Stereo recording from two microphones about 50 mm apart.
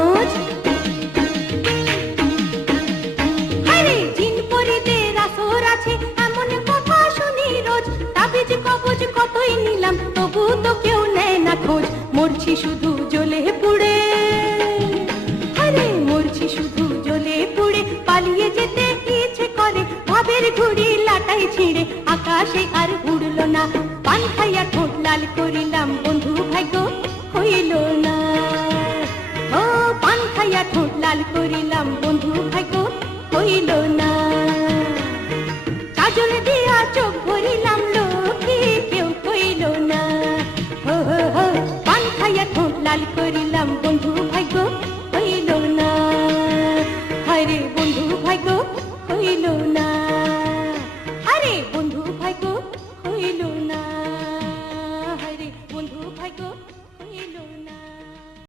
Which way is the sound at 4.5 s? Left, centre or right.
Right.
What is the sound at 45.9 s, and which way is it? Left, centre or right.
Music, centre.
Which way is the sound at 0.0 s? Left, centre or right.
Centre.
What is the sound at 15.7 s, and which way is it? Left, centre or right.
Music, right.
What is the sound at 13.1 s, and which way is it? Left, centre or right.
Music, right.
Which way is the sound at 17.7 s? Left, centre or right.
Centre.